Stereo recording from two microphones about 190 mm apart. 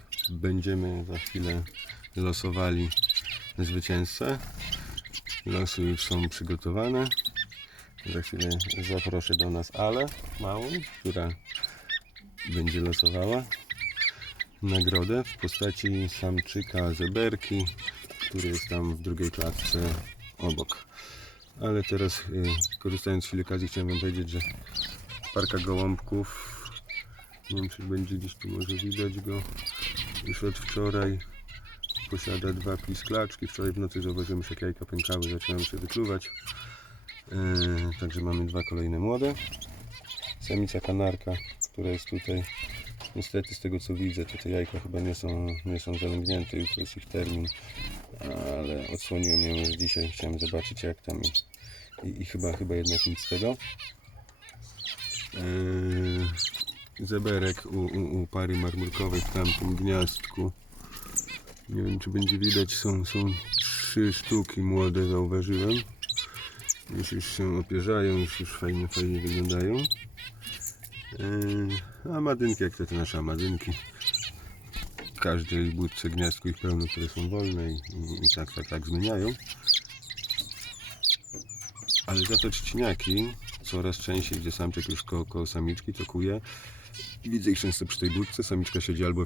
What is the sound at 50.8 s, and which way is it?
Speech, 5° left (ahead or behind).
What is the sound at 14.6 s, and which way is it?
Speech, 5° left (ahead or behind).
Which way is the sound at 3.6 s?
5° right (ahead or behind).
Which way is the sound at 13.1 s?
20° right (ahead or behind).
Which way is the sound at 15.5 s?
15° right (ahead or behind).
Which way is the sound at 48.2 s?
5° left (ahead or behind).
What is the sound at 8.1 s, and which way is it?
Speech, 20° right (ahead or behind).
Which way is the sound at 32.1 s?
15° left (ahead or behind).